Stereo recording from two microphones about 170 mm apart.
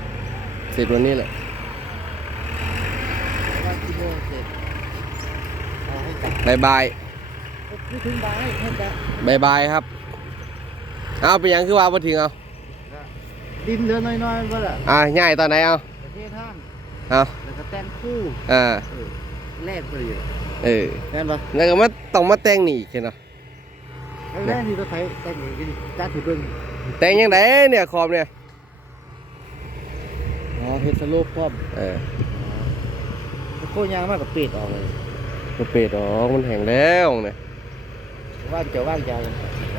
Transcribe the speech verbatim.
เสร็จวันนี้แหละบายบายบายบายครับเอาเป็นยังคือว่าพอถึงเอาดินเดินน้อยๆว่าล่ะอ่าง่ายตอนไหนเอาประเทศท่านเอาแล้วก็แต่งคู่อ่าแรกไปเลยเออแน่นปะแล้วก็มาต้องมาแต่งหนีใช่ไหมแรกนี่เราใช้แต่งหนีกันจ้าถือเบิ้งแต่งยังไงเนี่ยขอบเนี่ยอ๋อเฮดสโลปครอบเออโค้งยางมากกับเป็ดออกเลยกับเป็ดออกมันแห้งแล้วเนี่ยว่างจะว่างใจ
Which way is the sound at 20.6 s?
20° right (ahead or behind).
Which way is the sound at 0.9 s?
45° right (ahead or behind).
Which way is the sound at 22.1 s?
20° right (ahead or behind).